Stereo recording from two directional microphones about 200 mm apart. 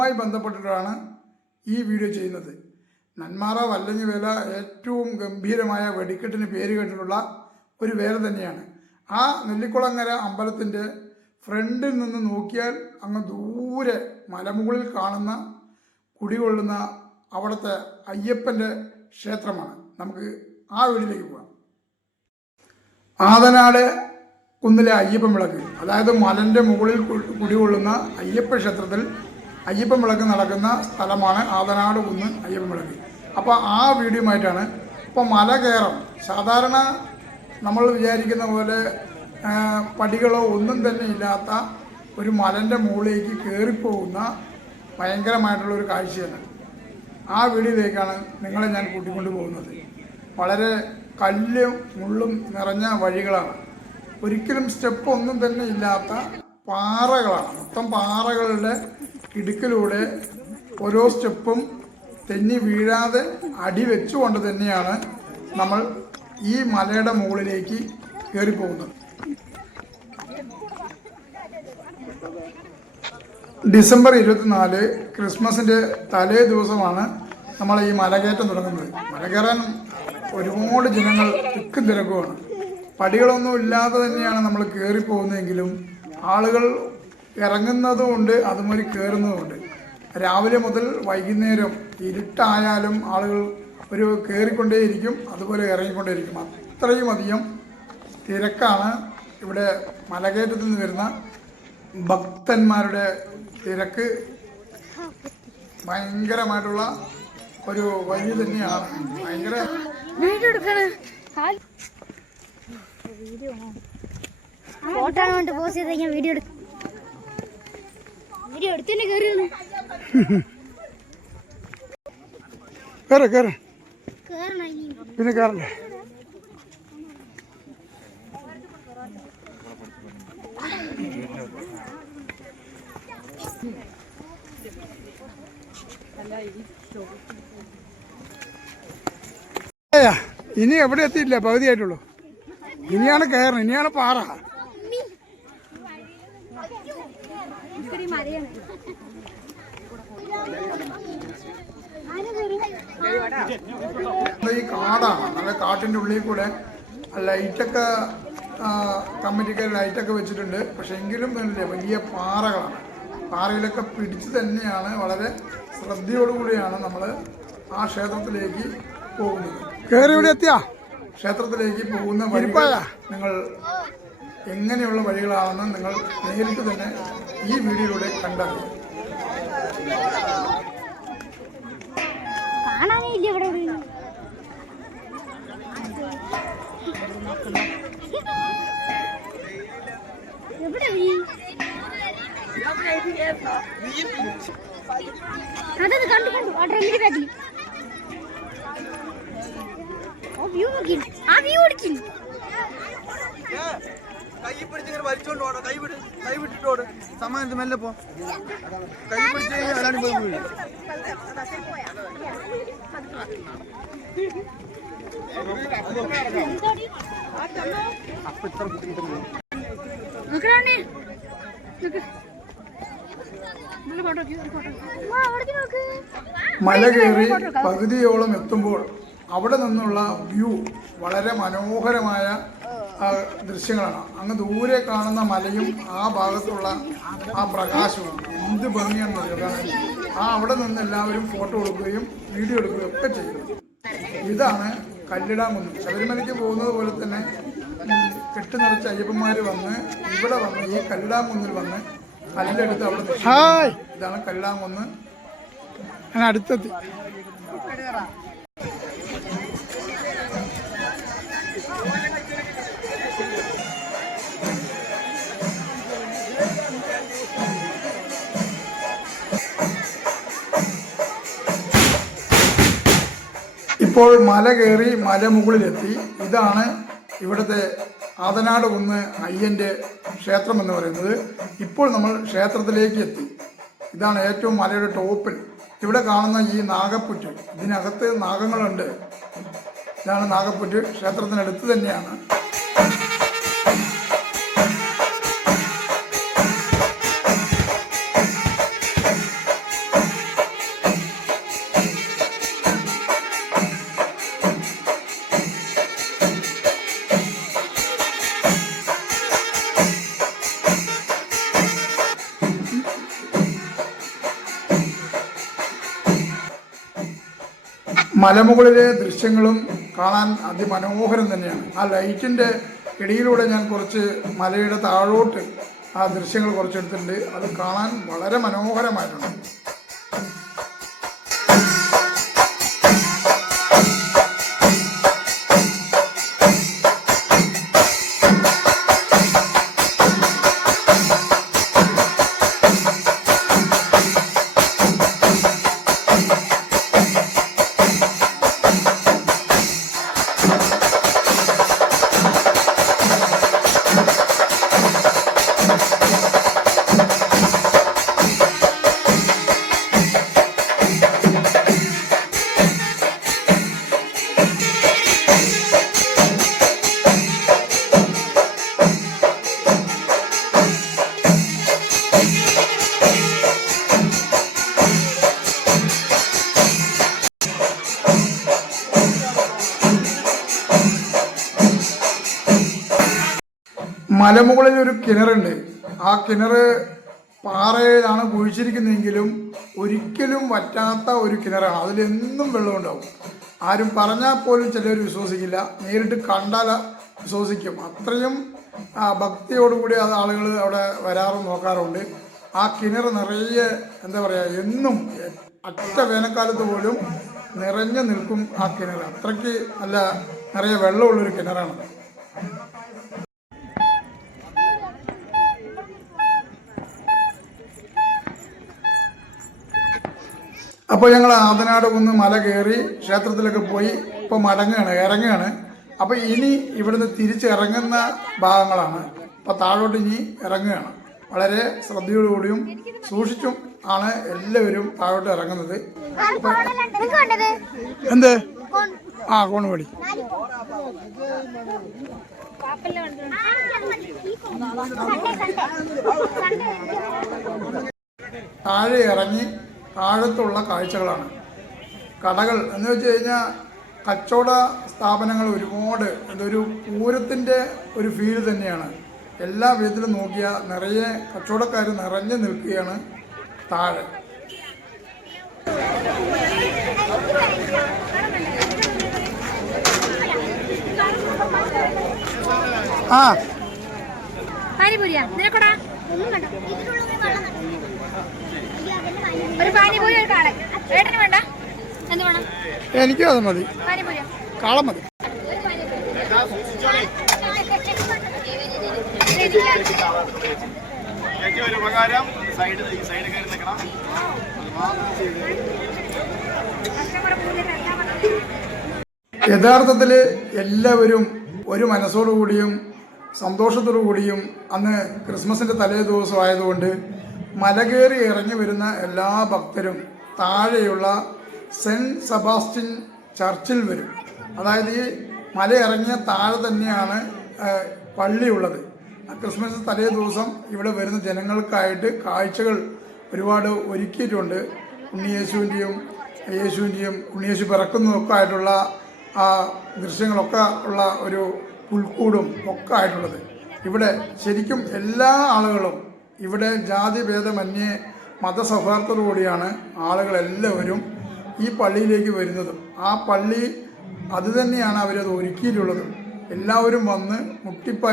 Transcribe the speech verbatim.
ുമായി ബന്ധപ്പെട്ടിട്ടാണ് ഈ വീഡിയോ ചെയ്യുന്നത്. നന്മാറ വല്ലങ്ങി വേല ഏറ്റവും ഗംഭീരമായ വെടിക്കെട്ടിന് പേര് കേട്ടിട്ടുള്ള ഒരു വേല തന്നെയാണ്. ആ നെല്ലിക്കുളങ്ങര അമ്പലത്തിൻ്റെ ഫ്രണ്ടിൽ നിന്ന് നോക്കിയാൽ അങ്ങ് ദൂരെ മലമുകളിൽ കാണുന്ന കുടികൊള്ളുന്ന അവിടുത്തെ അയ്യപ്പൻ്റെ ക്ഷേത്രമാണ്. നമുക്ക് ആ വീടിലേക്ക് പോകാം. ആതനാട് കുന്നിലെ അയ്യപ്പൻ വിളക്ക്, അതായത് മലൻ്റെ മുകളിൽ കുടികൊള്ളുന്ന അയ്യപ്പ ക്ഷേത്രത്തിൽ അയ്യപ്പൻ വിളക്ക് നടക്കുന്ന സ്ഥലമാണ് ആതനാട് കുന്ന് അയ്യപ്പൻ വിളക്ക്. അപ്പോൾ ആ വീഡിയോയുമായിട്ടാണ്. ഇപ്പോൾ മല കയറാം. സാധാരണ നമ്മൾ വിചാരിക്കുന്ന പോലെ പടികളോ ഒന്നും തന്നെ ഇല്ലാത്ത ഒരു മലൻ്റെ മുകളിലേക്ക് കയറിപ്പോകുന്ന ഭയങ്കരമായിട്ടുള്ളൊരു കാഴ്ചയാണ്. ആ വീഡിയോയിലേക്കാണ് നിങ്ങളെ ഞാൻ കൂട്ടിക്കൊണ്ടു പോകുന്നത്. വളരെ കല്ലും മുള്ളും നിറഞ്ഞ വഴികളാണ്. ഒരിക്കലും സ്റ്റെപ്പ് ഒന്നും തന്നെ ഇല്ലാത്ത പാറകളാണ്. മൊത്തം പാറകളുടെ ഇടുക്കിലൂടെ ഓരോ സ്റ്റെപ്പും തെന്നി വീഴാതെ അടി വെച്ചുകൊണ്ട് തന്നെയാണ് നമ്മൾ ഈ മലയുടെ മുകളിലേക്ക് കയറിപ്പോകുന്നത്. ഡിസംബർ ഇരുപത്തിനാല് ക്രിസ്മസിൻ്റെ തലേ ദിവസമാണ് നമ്മൾ ഈ മലകയറ്റം തുടങ്ങുന്നത്. മല കയറാൻ ഒരുപാട് ജനങ്ങൾ തിക്കും തിരക്കുമാണ്. പടികളൊന്നും ഇല്ലാതെ തന്നെയാണ് നമ്മൾ കയറിപ്പോകുന്നതെങ്കിലും ആളുകൾ ഇറങ്ങുന്നതുമുണ്ട്, അതുമാതിരി കയറുന്നതുമുണ്ട്. രാവിലെ മുതൽ വൈകുന്നേരം ഇരുട്ടായാലും ആളുകൾ ഒരു കയറിക്കൊണ്ടേയിരിക്കും, അതുപോലെ ഇറങ്ങിക്കൊണ്ടേയിരിക്കും. അത്രയും അധികം തിരക്കാണ് ഇവിടെ മലകയറ്റത്തിൽ നിന്ന് വരുന്ന ഭക്തന്മാരുടെ തിരക്ക്. ഭയങ്കരമായിട്ടുള്ള ഒരു വഴി തന്നെയാണ്. ഭയങ്കര വീഡിയോ പിന്നെ കയറല്ലേ. ഇനി എവിടെ എത്തിയില്ല, പകുതിയായിട്ടുള്ളൂ. ഇനിയാണ് കയറണം, ഇനിയാണ് പാറ. ഈ കാടാണ്, നല്ല കാട്ടിൻ്റെ ഉള്ളിൽ കൂടെ ലൈറ്റൊക്കെ കമ്മിറ്റിക്കാർ ലൈറ്റൊക്കെ വെച്ചിട്ടുണ്ട്. പക്ഷെ എങ്കിലും തന്നെ വലിയ പാറകളാണ്. പാറയിലൊക്കെ പിടിച്ച് തന്നെയാണ് വളരെ ശ്രദ്ധയോടുകൂടിയാണ് നമ്മൾ ആ ക്ഷേത്രത്തിലേക്ക് പോകുന്നത്. കയറി ഇവിടെ എത്തിയാ ക്ഷേത്രത്തിലേക്ക് പോകുന്ന വഴികൾ നിങ്ങൾ എങ്ങനെയുള്ള വഴികളാണെന്ന് നിങ്ങൾ നേരിട്ട് തന്നെ ഈ വീഡിയോയിലൂടെ കണ്ടറിയാം. അതെ കണ്ടു കണ്ടു ആ ഡ്രമ്മിന്റെ ബാഗിൽ ആ വ്യൂ നോക്കി, ആ വ്യൂ ഓടിക്കും. കൈ പിടിച്ചിങ്ങനെ വലിച്ചോണ്ട് പോകണം. കൈ വിട്ട് കൈ വിട്ടിട്ടോട് സമാനത്ത് മെല്ലെ പോ. കൈ പിടിച്ച് അതാണ് പോയി വീഴും. അപ്പൊ ഇത്ര ബുദ്ധിമുട്ടുണ്ട്. മല കയറി പകുതിയോളം എത്തുമ്പോൾ അവിടെ നിന്നുള്ള വ്യൂ വളരെ മനോഹരമായ ദൃശ്യങ്ങളാണ്. അങ്ങ് ദൂരെ കാണുന്ന മലയും ആ ഭാഗത്തുള്ള ആ പ്രകാശവും എന്ത് ഭംഗിയാണെന്ന് അറിയാം. ആ അവിടെ നിന്ന് എല്ലാവരും ഫോട്ടോ എടുക്കുകയും വീഡിയോ എടുക്കുകയും ഒക്കെ ചെയ്യുന്നു. ഇതാണ് കല്ലിടാംകുന്ന്. ശബരിമലയ്ക്ക് പോകുന്നത് പോലെ തന്നെ കെട്ടി നിറച്ച അയ്യപ്പന്മാർ വന്ന് ഇവിടെ വന്ന് ഈ കല്ലിടാംകുന്നിൽ വന്ന് കല്ലെടുത്ത് അവിടെ ഇതാണ് കല്ലിടാംകുന്ന്. ഞാൻ അടുത്തെത്തി. ഇപ്പോൾ മല കയറി മലമുകളിലെത്തി. ഇതാണ് ഇവിടുത്തെ ആതനാട് കുന്ന് അയ്യൻ്റെ ക്ഷേത്രം എന്ന് പറയുന്നത്. ഇപ്പോൾ നമ്മൾ ക്ഷേത്രത്തിലേക്ക് എത്തി. ഇതാണ് ഏറ്റവും മലയുടെ ടോപ്പിൽ ഇവിടെ കാണുന്ന ഈ നാഗപ്പുറ്റ്. ഇതിനകത്ത് നാഗങ്ങളുണ്ട്. ഇതാണ് നാഗപ്പുറ്റ് ക്ഷേത്രത്തിനടുത്ത് തന്നെയാണ്. മലമുകളിലെ ദൃശ്യങ്ങളും കാണാൻ അതിമനോഹരം തന്നെയാണ്. ആ ലൈറ്റിൻ്റെ ഇടയിലൂടെ ഞാൻ കുറച്ച് മലയുടെ താഴോട്ട് ആ ദൃശ്യങ്ങൾ കുറച്ചെടുത്തിട്ടുണ്ട്. അത് കാണാൻ വളരെ മനോഹരമായിട്ടുണ്ട്. മലമുകളിൽ ഒരു കിണറുണ്ട്. ആ കിണർ പാറയിലാണ് കുഴിച്ചിരിക്കുന്നതെങ്കിലും ഒരിക്കലും വറ്റാത്ത ഒരു കിണറാണ്. അതിലെന്നും വെള്ളമുണ്ടാവും. ആരും പറഞ്ഞാൽ പോലും ചിലർ വിശ്വസിക്കില്ല, നേരിട്ട് കണ്ടാൽ വിശ്വസിക്കും. അത്രയും ഭക്തിയോടുകൂടി അത് ആളുകൾ അവിടെ വരാറും നോക്കാറുണ്ട്. ആ കിണർ നിറയെ എന്താ പറയുക, എന്നും അറ്റ വേനൽക്കാലത്ത് പോലും നിറഞ്ഞു നിൽക്കും ആ കിണർ. അത്രയ്ക്ക് നല്ല നിറയെ വെള്ളമുള്ളൊരു കിണറാണ്. അപ്പോൾ ഞങ്ങൾ ആദനാട് കുന്ന് മല കയറി ക്ഷേത്രത്തിലൊക്കെ പോയി ഇപ്പോൾ മടങ്ങുകയാണ്, ഇറങ്ങുകയാണ്. അപ്പോൾ ഇനി ഇവിടുന്ന് തിരിച്ചിറങ്ങുന്ന ഭാഗങ്ങളാണ്. അപ്പോൾ താഴോട്ട് ഇനി ഇറങ്ങുകയാണ്. വളരെ ശ്രദ്ധയോടുകൂടിയും സൂക്ഷിച്ചും ആണ് എല്ലാവരും താഴോട്ട് ഇറങ്ങുന്നത്. എന്ത് ആ കോണുപടി താഴെ ഇറങ്ങി താഴത്തുള്ള കാഴ്ചകളാണ്. കടകൾ എന്ന് വെച്ച് കഴിഞ്ഞാൽ കച്ചവട സ്ഥാപനങ്ങൾ ഒരുപാട്, ഇതൊരു പൂരത്തിൻ്റെ ഒരു ഫീൽ തന്നെയാണ്. എല്ലാ വിധത്തിലും നോക്കിയാൽ നിറയെ കച്ചവടക്കാർ നിറഞ്ഞു നിൽക്കുകയാണ് താഴെ. ആ എനിക്കും അത് മതി, കാളം മതി. യഥാർത്ഥത്തിൽ എല്ലാവരും ഒരു മനസ്സോടുകൂടിയും സന്തോഷത്തോടു കൂടിയും അന്ന് ക്രിസ്മസിൻ്റെ തലേ ദിവസം ആയതുകൊണ്ട് മലകേറി ഇറങ്ങി വരുന്ന എല്ലാ ഭക്തരും താഴെയുള്ള സെൻറ്റ് സെബാസ്റ്റ്യൻ ചർച്ചിൽ വരും. അതായത് ഈ മല ഇറങ്ങിയ താഴെ തന്നെയാണ് പള്ളിയുള്ളത്. ക്രിസ്മസ് തലേ ദിവസം ഇവിടെ വരുന്ന ജനങ്ങൾക്കായിട്ട് കാഴ്ചകൾ ഒരുപാട് ഒരുക്കിയിട്ടുണ്ട്. ഉണ്ണിയേശുവിൻ്റെയും യേശുവിൻ്റെയും ഉണ്ണിയേശു പിറക്കുന്നതൊക്കെ ആയിട്ടുള്ള ആ ദൃശ്യങ്ങളൊക്കെ ഉള്ള ഒരു പുൽക്കൂടും ഒക്കെ ആയിട്ടുള്ളത്. ഇവിടെ ശരിക്കും എല്ലാ ആളുകളും ഇവിടെ ജാതിഭേദമന്യേ മതസൗഹാർദ്ദത്തോടുകൂടിയാണ് ആളുകളെല്ലാവരും ഈ പള്ളിയിലേക്ക് വരുന്നതും. ആ പള്ളി അത് തന്നെയാണ് അവരത് ഒരുക്കിയിട്ടുള്ളതും. എല്ലാവരും വന്ന് മുട്ടിപ്പ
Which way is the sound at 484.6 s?
5° left (ahead or behind).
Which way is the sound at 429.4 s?
10° left (ahead or behind).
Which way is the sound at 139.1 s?
25° right (ahead or behind).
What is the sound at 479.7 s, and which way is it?
Speech, 50° right (ahead or behind).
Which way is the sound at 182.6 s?
20° right (ahead or behind).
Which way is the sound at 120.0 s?
10° left (ahead or behind).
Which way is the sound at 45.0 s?
5° left (ahead or behind).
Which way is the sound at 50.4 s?
10° left (ahead or behind).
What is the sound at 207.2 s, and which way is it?
A man's voice, centre (ahead or behind).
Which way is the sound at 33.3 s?
5° left (ahead or behind).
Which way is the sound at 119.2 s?
55° left (ahead or behind).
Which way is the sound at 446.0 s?
15° left (ahead or behind).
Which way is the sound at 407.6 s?
10° left (ahead or behind).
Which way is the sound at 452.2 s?
10° left (ahead or behind).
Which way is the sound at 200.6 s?
45° right (ahead or behind).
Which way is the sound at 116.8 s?
35° right (ahead or behind).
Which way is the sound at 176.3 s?
10° left (ahead or behind).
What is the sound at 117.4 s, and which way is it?
Run, 50° right (ahead or behind).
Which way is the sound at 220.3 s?
60° right (ahead or behind).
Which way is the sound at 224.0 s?
60° right (ahead or behind).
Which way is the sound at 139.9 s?
10° left (ahead or behind).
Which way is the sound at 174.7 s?
10° left (ahead or behind).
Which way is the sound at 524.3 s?
10° left (ahead or behind).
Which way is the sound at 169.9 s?
15° left (ahead or behind).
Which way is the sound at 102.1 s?
5° left (ahead or behind).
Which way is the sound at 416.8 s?
45° right (ahead or behind).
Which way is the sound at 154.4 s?
10° left (ahead or behind).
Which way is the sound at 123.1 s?
Centre (ahead or behind).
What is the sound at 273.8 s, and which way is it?
A man's voice, 5° left (ahead or behind).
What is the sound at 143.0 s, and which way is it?
Speech, 15° left (ahead or behind).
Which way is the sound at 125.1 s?
5° right (ahead or behind).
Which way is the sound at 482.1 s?
20° right (ahead or behind).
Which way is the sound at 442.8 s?
55° left (ahead or behind).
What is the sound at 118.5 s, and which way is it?
Speech, 40° left (ahead or behind).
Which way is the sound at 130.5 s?
20° left (ahead or behind).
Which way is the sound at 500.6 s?
5° left (ahead or behind).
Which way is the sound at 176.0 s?
30° left (ahead or behind).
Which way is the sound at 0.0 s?
10° left (ahead or behind).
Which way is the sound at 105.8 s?
5° left (ahead or behind).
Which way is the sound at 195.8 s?
50° right (ahead or behind).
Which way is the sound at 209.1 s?
Centre (ahead or behind).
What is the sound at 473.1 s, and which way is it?
Speech, 5° right (ahead or behind).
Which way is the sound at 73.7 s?
10° left (ahead or behind).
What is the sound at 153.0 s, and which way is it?
Speech, 55° right (ahead or behind).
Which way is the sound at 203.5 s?
5° right (ahead or behind).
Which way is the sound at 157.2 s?
5° left (ahead or behind).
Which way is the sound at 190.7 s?
60° right (ahead or behind).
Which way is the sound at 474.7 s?
50° right (ahead or behind).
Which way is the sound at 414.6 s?
35° right (ahead or behind).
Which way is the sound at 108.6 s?
15° left (ahead or behind).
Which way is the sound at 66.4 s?
5° left (ahead or behind).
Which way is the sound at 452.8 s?
10° left (ahead or behind).